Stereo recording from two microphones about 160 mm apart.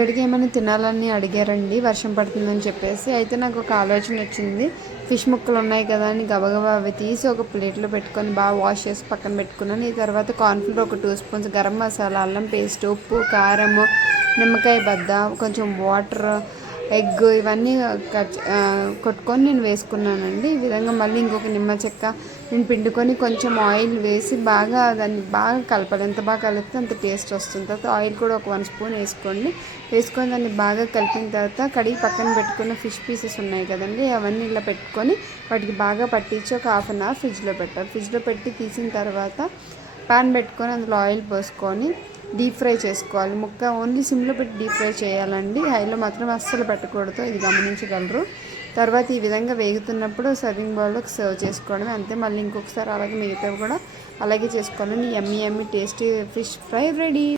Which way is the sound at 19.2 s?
30° right (ahead or behind).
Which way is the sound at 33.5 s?
25° right (ahead or behind).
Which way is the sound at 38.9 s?
25° right (ahead or behind).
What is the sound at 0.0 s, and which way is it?
A woman's voice, 25° right (ahead or behind).